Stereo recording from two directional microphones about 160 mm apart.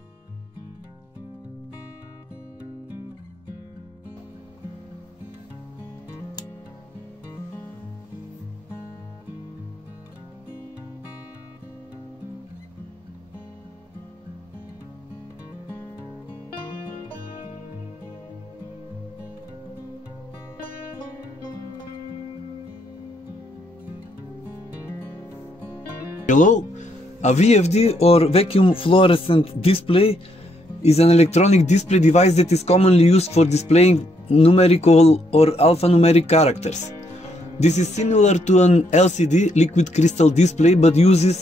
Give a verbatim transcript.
Hello, a V F D or vacuum fluorescent display is an electronic display device that is commonly used for displaying numerical or alphanumeric characters. This is similar to an L C D, liquid crystal display, but uses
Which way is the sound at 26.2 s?
55° left (ahead or behind).